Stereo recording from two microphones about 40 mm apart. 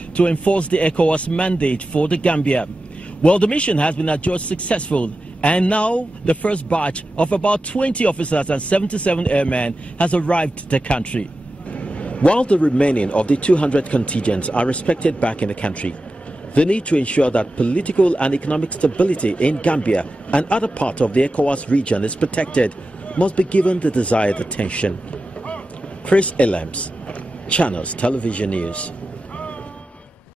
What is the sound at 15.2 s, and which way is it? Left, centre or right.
Speech, left.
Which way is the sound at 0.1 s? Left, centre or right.
Left.